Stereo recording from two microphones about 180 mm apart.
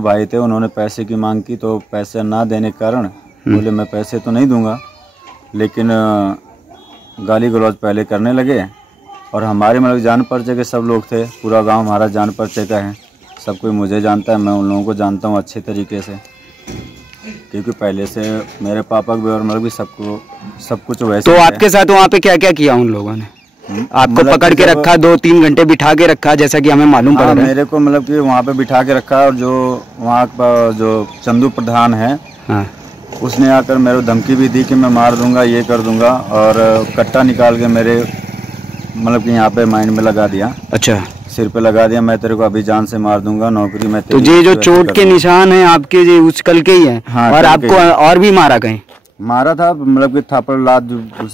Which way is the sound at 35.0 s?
Centre (ahead or behind).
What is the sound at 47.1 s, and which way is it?
Speech, centre (ahead or behind).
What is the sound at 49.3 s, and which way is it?
A man's voice, 15° left (ahead or behind).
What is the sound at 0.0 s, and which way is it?
Speech, centre (ahead or behind).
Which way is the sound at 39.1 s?
Centre (ahead or behind).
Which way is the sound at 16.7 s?
75° right (ahead or behind).